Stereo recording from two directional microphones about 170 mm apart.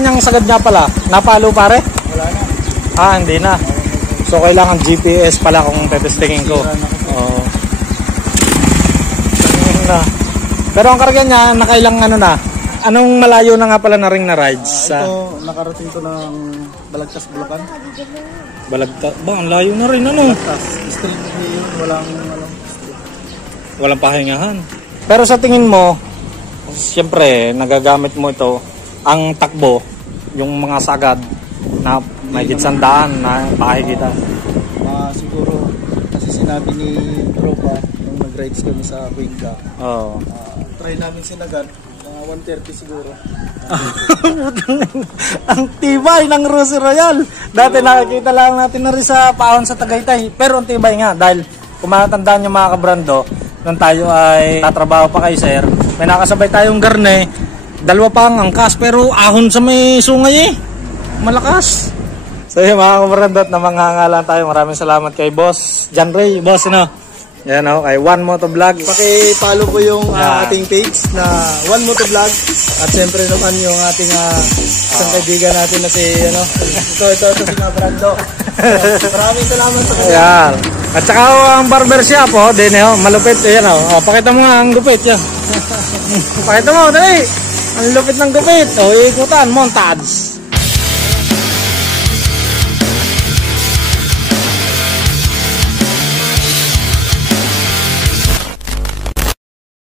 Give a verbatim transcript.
Yung sagad nga pala, napalo pare? Wala na. Ah, hindi na. So kailangan G P S pala kung tetestingin ko. Oo. Na. Pero ang karga niya, nakailang ano na? Anong malayo na nga pala na ring na rides? Ah, ito, sa... nakarating ko ng Balagtas, Bulacan. Balagtas? Ba, ang layo na rin ano? Balagtas. Street yun, walang ano. Walang pahingahan. Pero sa tingin mo, siyempre, nagagamit mo ito, ang takbo, yung mga sagad na may gitsandaan na makikita. Uh, siguro, kasi sinabi ni Tropa, nung nag-rides kami sa Cuenca, oh. uh, try namin sinagad, mga one thirty siguro. Ang tibay ng Rosy Royal. Dati oh. nakikita lang natin na rin sa Paon sa Tagaytay. Pero ang tibay nga, dahil kung matandaan nyo mga kabrando, nung tayo ay tatrabaho pa kay Sir, may nakasabay tayong garne, dalawa pa ang angkas, pero ahon sa may sungay eh. Malakas. So yun mga kamarandot, na manghangalan tayo. Maraming salamat kay Boss John Ray. Boss, ano? Yan o, kay One Moto Vlogs. Paki-follow ko yung uh, ating page na One Moto Vlogs. At siyempre naman yung ating uh, isang uh, kaibigan natin na si, ano, ito, ito, ito, si Mabrando. So, maraming salamat sa kanya. Yan. At saka ang barbershop, oh, din eh, oh, malupit. Yan o, oh, pakita mo nga ang gupit. Yan. Pakita mo, dali. Ang lupit ng gupit. O, ikutan, montage.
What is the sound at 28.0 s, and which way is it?
Speech, 15° right (ahead or behind).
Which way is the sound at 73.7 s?
20° right (ahead or behind).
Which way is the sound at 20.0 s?
45° right (ahead or behind).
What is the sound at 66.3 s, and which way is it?
A man's voice, 45° right (ahead or behind).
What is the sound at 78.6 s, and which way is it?
Speech, 20° right (ahead or behind).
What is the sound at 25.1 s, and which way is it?
Speech, 25° right (ahead or behind).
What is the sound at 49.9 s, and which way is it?
A woman's voice, centre (ahead or behind).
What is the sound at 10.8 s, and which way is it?
A man's voice, 20° right (ahead or behind).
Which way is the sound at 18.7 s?
40° right (ahead or behind).